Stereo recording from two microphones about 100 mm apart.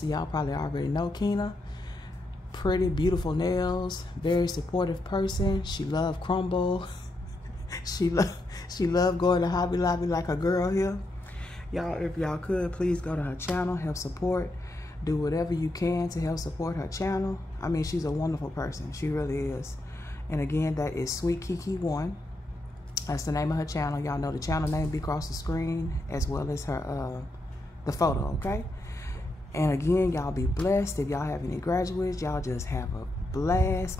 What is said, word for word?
Y'all probably already know Kina. Pretty, beautiful nails, very supportive person. She loved Crumbl. she loved she loved going to Hobby Lobby like a girl here. Y'all, if y'all could, please go to her channel, help support. Do whatever you can to help support her channel. I mean, she's a wonderful person. She really is. And again, that is Sweet Kiki one. That's the name of her channel. Y'all know the channel name be across the screen, as well as her uh, the photo, okay? And again, y'all be blessed. If y'all have any graduates, y'all just have a blast.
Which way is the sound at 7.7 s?
40° left (ahead or behind).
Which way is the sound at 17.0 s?
30° left (ahead or behind).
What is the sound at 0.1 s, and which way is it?
Speech, 40° left (ahead or behind).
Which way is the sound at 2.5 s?
45° left (ahead or behind).